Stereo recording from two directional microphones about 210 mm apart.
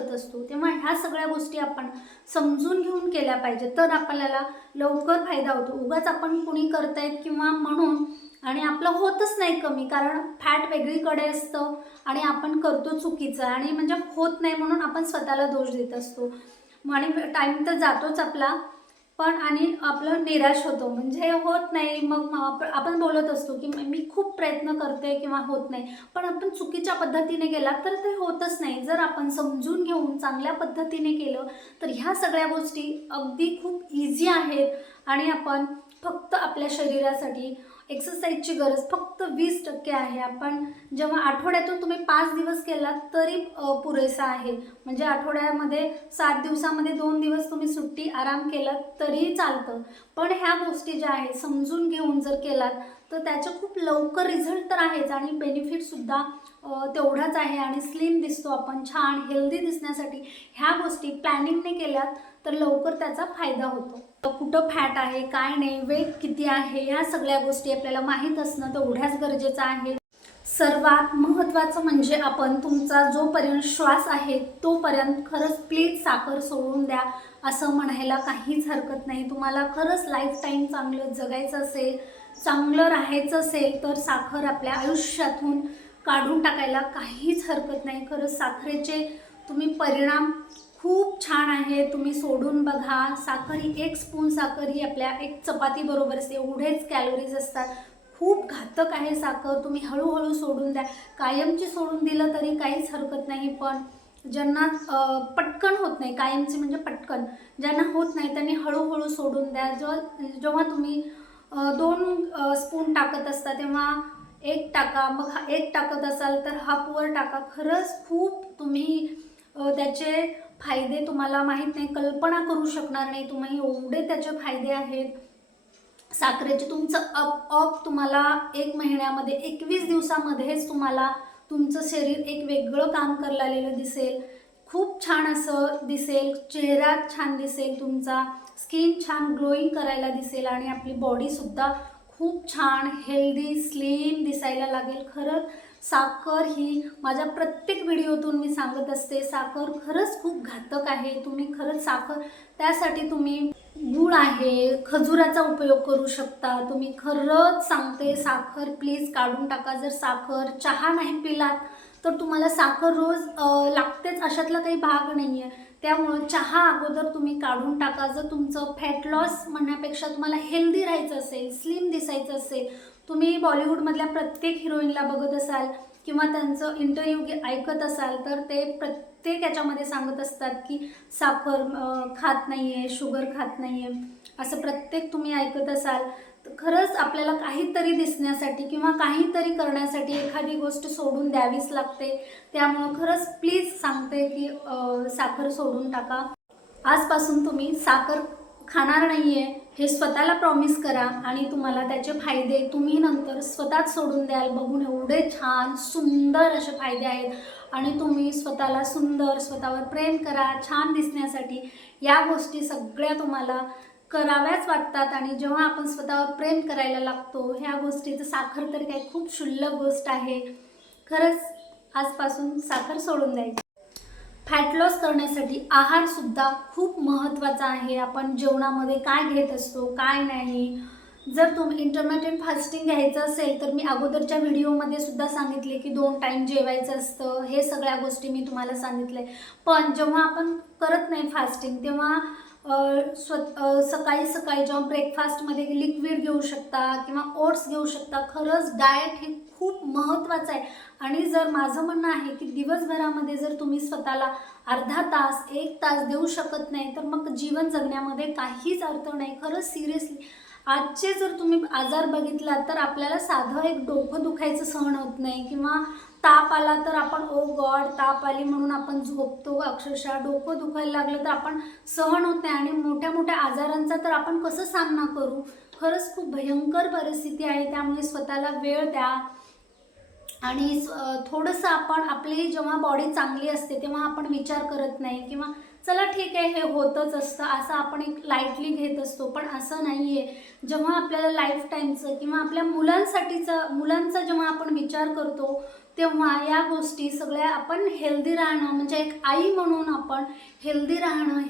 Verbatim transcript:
असतो, तेव्हा ह्या सगळ्या गोष्टी आपण समजून घेऊन केल्या पाहिजे, तर आपल्याला लवकर फायदा होतो. उगाच आपण कुणी करतायत किंवा म्हणून आणि आपलं होतच नाही कमी, कारण फॅट वेगळीकडे असतं आणि आपण करतो चुकीचं आणि म्हणजे होत नाही म्हणून आपण स्वतःला दोष देत असतो आणि टाईम तर जातोच आपला पण आणि आपलं निराश होतो, म्हणजे होत नाही. मग आपण बोलत असतो की मी खूप प्रयत्न करते किंवा होत नाही, पण आपण चुकीच्या पद्धतीने गेला तर ते होतच नाही. जर आपण समजून घेऊन चांगल्या पद्धतीने केलं तर ह्या सगळ्या गोष्टी अगदी खूप इझी आहेत आणि आपण फक्त आपल्या शरीरासाठी एक्सरसाइजची गरज फक्त वीस टक्के आहे. आपण जेव्हा आठवड्यातून तुम्ही पाच दिवस केलात तरी पुरेसा आहे, म्हणजे आठवड्यामध्ये सात दिवसामध्ये दोन दिवस तुम्ही सुट्टी आराम केलात तरी चालतं. पण ह्या गोष्टी ज्या आहेत समजून घेऊन जर केलात तर त्याचे खूप लवकर रिझल्ट तर आहेच आणि बेनिफिटसुद्धा तेवढाच आहे आणि स्लिम दिसतो आपण, छान हेल्दी दिसण्यासाठी ह्या गोष्टी प्लॅनिंगने केल्यात तर लवकर त्याचा फायदा होतो. कुठं फॅट आहे काय नाही, वेट किती आहे, ह्या सगळ्या गोष्टी आपल्याला माहीत असणं तेवढ्याच गरजेचं आहे. सर्वात महत्त्वाचं म्हणजे आपण तुमचा जोपर्यंत श्वास आहे तोपर्यंत खरंच प्लीज साखर सोडून द्या असं म्हणायला काहीच हरकत नाही. तुम्हाला खरंच लाईफ टाईम चांगलं जगायचं असेल, चांगलं राहायचं असेल तर साखर आपल्या आयुष्यातून काढून टाकायला काहीच हरकत नाही. खरंच साखरेचे तुम्ही परिणाम खूप छान आहे, तुम्ही सोडून बघा. साखर ही एक स्पून साखर ही आपल्या एक चपाती बरोबर असते, एवढेच कॅलोरीज असतात, खूप घातक आहे साखर. तुम्ही हळूहळू सोडून द्या, कायमची सोडून दिलं तरी काहीच हरकत नाही, पण ज्यांना पटकन होत नाही, कायमची म्हणजे पटकन ज्यांना होत नाही त्यांनी हळूहळू सोडून द्या. जेव्हा जेव्हा तुम्ही दोन स्पून टाकत असता तेव्हा एक टाका, मग हा एक टाकत असाल तर हाफवर टाका. खरंच खूप तुम्ही त्याचे फायदे तुम्हाला माहीत नाही, कल्पना करू शकणार नाही तुम्ही, एवढे त्याचे फायदे आहेत साखरेचे. तुमचं अप अप तुम्हाला एक महिन्यामध्ये एकवीस दिवसामध्येच तुम्हाला तुमचं शरीर एक वेगळं काम करलेलं दिसेल, खूप छान असं दिसेल, चेहरा छान दिसेल, तुमचा स्किन छान ग्लोईंग करायला दिसेल आणि आपली बॉडीसुद्धा खूप छान हेल्दी स्लिम दिसायला लागेल. खरंच साखर ही माझ्या प्रत्येक व्हिडिओतून मी सांगत असते, साखर खरंच खूप घातक आहे. तुम्ही खरंच साखर त्यासाठी तुम्ही गूळ आहे, खजुराचा उपयोग करू शकता. तुम्ही खरंच सांगते साखर प्लीज काढून टाका. जर साखर चहा नाही पिलात तर तुम्हाला साखर रोज लागतेच अशातला काही भाग नाही आहे. त्यामुळं चहा अगोदर तुम्ही काढून टाका. जर तुमचं फॅट लॉस म्हणण्यापेक्षा तुम्हाला हेल्दी राहायचं असेल, स्लिम दिसायचं असेल, तुम्ही बॉलिवूडमधल्या प्रत्येक हिरोईनला बघत असाल किंवा त्यांचं इंटरव्ह्यू ऐकत असाल तर ते प्रत्येक याच्यामध्ये सांगत असतात की साखर खात नाही आहे, शुगर खात नाही आहे, असं प्रत्येक तुम्ही ऐकत असाल. तर खरंच आपल्याला काहीतरी दिसण्यासाठी किंवा काहीतरी करण्यासाठी एखादी गोष्ट सोडून द्यावीच लागते. त्यामुळं खरंच प्लीज सांगते की साखर सोडून टाका. आजपासून तुम्ही साखर खाणार नाही आहे हे स्वतःला प्रॉमिस करा आणि तुम्हाला त्याचे फायदे तुम्ही नंतर स्वतःच सोडून द्याल. बघून एवढे छान सुंदर असे फायदे आहेत आणि तुम्ही स्वतःला सुंदर, स्वतःवर प्रेम करा छान दिसण्यासाठी. या गोष्टी सगळ्या तुम्हाला कराव्याच वाटतात आणि जेव्हा आपण स्वतःवर प्रेम करायला लागतो ह्या गोष्टीचं साखर तर काही खूप क्षुल्लक गोष्ट आहे. खरंच आजपासून साखर सोडून द्यायची. फॅट लॉस करण्यासाठी आहारसुद्धा खूप महत्त्वाचा आहे. आपण जेवणामध्ये काय घेत असतो काय नाही. जर तुम्ही इंटरमिटेंट फास्टिंग घ्यायचं असेल तर मी अगोदरच्या व्हिडिओमध्ये सुद्धा सांगितले की दोन टाईम जेवायचं असतं. हे सगळ्या गोष्टी मी तुम्हाला सांगितले. पण जेव्हा आपण करत नाही फास्टिंग तेव्हा स्व सकाळी सकाळी जेव्हा ब्रेकफास्टमध्ये लिक्विड घेऊ शकता किंवा ओट्स घेऊ शकता. खरंच डाएट हे खूप महत्त्वाचं आहे आणि जर माझं म्हणणं आहे की दिवसभरामध्ये जर तुम्ही स्वतःला अर्धा तास एक तास देऊ शकत नाही तर मग जीवन जगण्यामध्ये काहीच अर्थ नाही. खरंच सिरियसली आजचे जर तुम्ही आजार बघितला तर आपल्याला साधं एक डोकं दुखायचं सहन होत नाही किंवा ताप आला तर आपण ओ गॉड ताप आली म्हणून आपण झोपतो. अक्षरशः डोकं दुखायला लागलं तर आपण सहन होत नाही आणि मोठ्या मोठ्या आजारांचा तर आपण कसं सामना करू. खरंच खूप भयंकर परिस्थिती आहे. त्यामुळे स्वतःला वेळ द्या आणि थोडंसं आपण आपली जेव्हा बॉडी चांगली असते तेव्हा आपण विचार करत नाही किंवा चला ठीक आहे हे होतच असतं असं आपण एक लाईटली घेत असतो. पण असं नाही आहे. जेव्हा आपल्याला लाईफ टाईमचं किंवा आपल्या मुलांसाठीचा मुलांचा जेव्हा आपण विचार करतो तेव्हा या गोष्टी सगळ्या आपण हेल्दी राहणं म्हणजे एक आई म्हणून आपण हेल्दी राहणं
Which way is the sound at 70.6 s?
5° left (ahead or behind).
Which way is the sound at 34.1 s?
5° left (ahead or behind).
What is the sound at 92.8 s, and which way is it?
A woman's voice, 5° left (ahead or behind).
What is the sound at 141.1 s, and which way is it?
A woman's voice, 5° left (ahead or behind).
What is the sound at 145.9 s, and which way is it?
A woman's voice, 5° left (ahead or behind).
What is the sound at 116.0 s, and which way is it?
A woman's voice, 5° left (ahead or behind).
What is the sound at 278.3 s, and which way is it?
A woman's voice, 5° left (ahead or behind).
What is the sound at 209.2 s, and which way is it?
A woman's voice, 5° left (ahead or behind).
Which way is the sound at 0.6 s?
5° left (ahead or behind).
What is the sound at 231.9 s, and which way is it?
A woman's voice, 5° left (ahead or behind).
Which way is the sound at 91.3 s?
Centre (ahead or behind).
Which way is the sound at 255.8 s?
Centre (ahead or behind).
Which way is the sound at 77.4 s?
5° left (ahead or behind).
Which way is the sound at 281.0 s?
5° left (ahead or behind).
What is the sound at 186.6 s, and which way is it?
A woman's voice, 5° left (ahead or behind).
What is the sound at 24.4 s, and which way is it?
A woman's voice, 5° left (ahead or behind).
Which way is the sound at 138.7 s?
5° left (ahead or behind).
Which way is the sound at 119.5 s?
5° left (ahead or behind).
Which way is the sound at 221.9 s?
5° left (ahead or behind).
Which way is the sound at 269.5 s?
5° left (ahead or behind).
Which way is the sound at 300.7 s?
5° left (ahead or behind).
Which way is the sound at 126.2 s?
5° left (ahead or behind).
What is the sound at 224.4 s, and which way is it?
A woman's voice, 5° left (ahead or behind).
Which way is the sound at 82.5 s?
5° left (ahead or behind).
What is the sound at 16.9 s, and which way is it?
A woman's voice, centre (ahead or behind).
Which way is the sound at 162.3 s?
Centre (ahead or behind).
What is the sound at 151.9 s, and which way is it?
A woman's voice, 5° left (ahead or behind).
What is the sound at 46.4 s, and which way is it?
A woman's voice, centre (ahead or behind).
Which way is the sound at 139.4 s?
5° left (ahead or behind).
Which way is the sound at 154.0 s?
5° left (ahead or behind).